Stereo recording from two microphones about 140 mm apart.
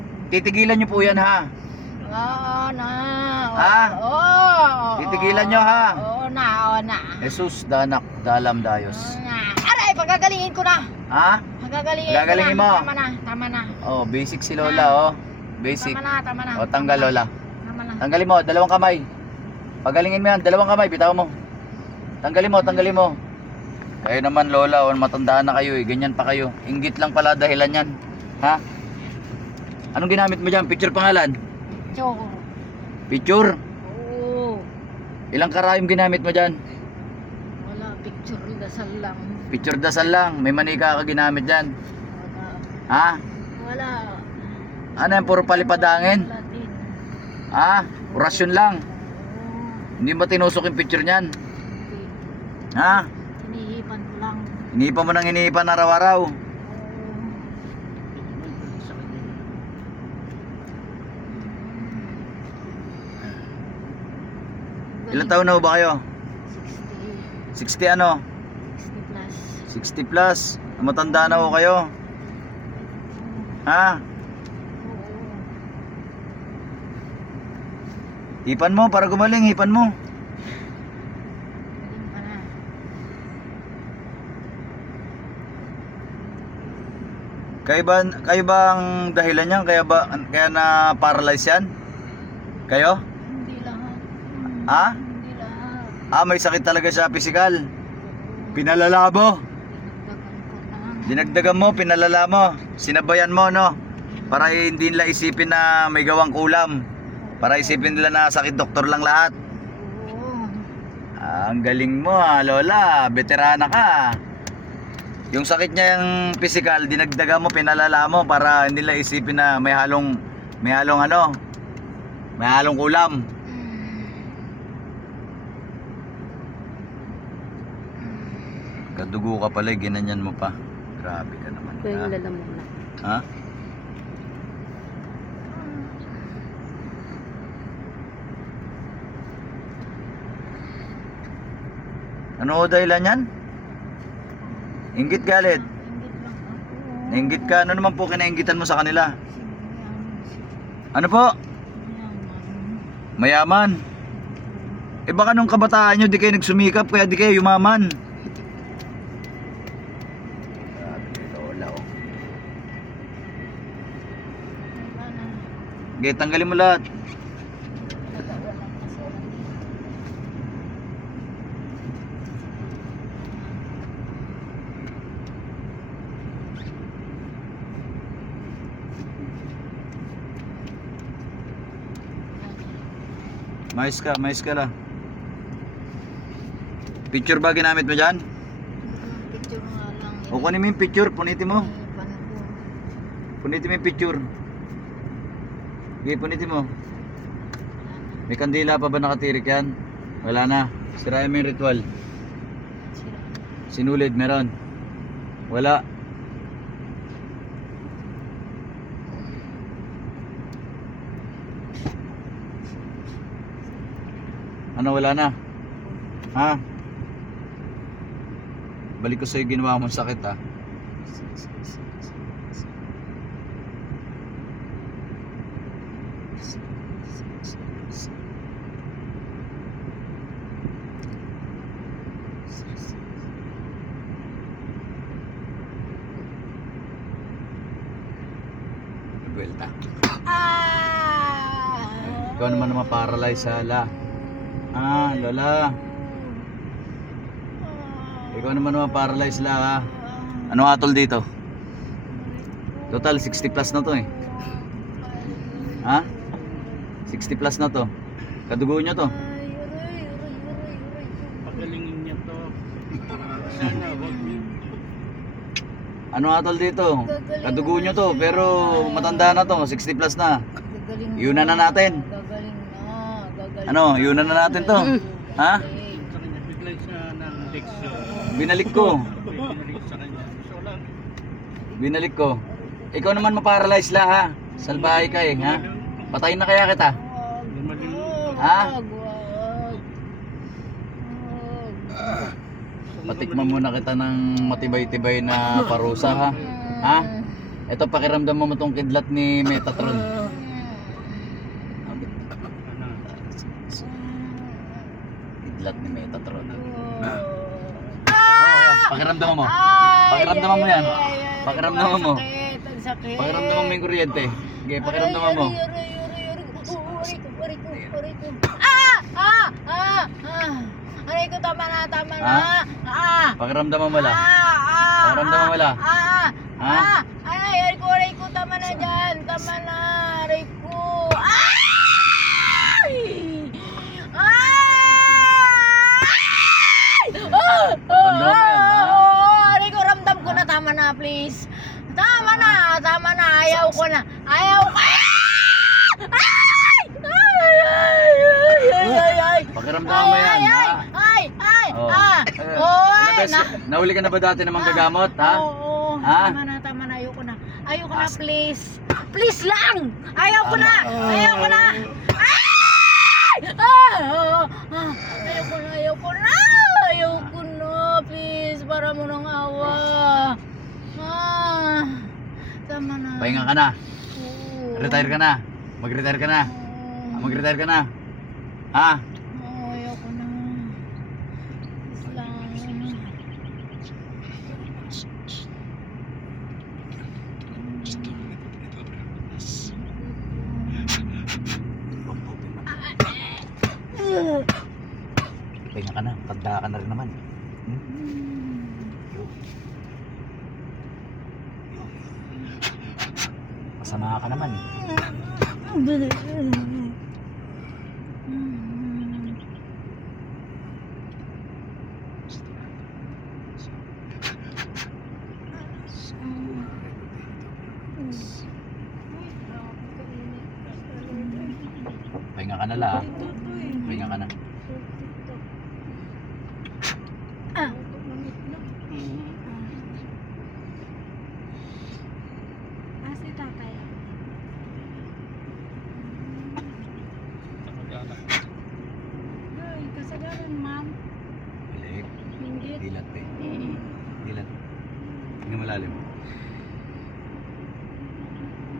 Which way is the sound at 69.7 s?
15° right (ahead or behind).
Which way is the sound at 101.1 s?
40° right (ahead or behind).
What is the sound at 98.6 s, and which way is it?
Speech, 15° right (ahead or behind).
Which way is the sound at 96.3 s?
15° right (ahead or behind).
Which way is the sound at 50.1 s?
30° right (ahead or behind).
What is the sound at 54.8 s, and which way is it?
A man's voice, 20° right (ahead or behind).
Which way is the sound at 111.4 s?
40° right (ahead or behind).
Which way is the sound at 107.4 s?
45° right (ahead or behind).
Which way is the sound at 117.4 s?
15° right (ahead or behind).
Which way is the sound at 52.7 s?
15° right (ahead or behind).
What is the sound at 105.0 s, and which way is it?
Speech, 10° right (ahead or behind).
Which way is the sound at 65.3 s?
25° right (ahead or behind).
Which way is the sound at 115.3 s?
40° right (ahead or behind).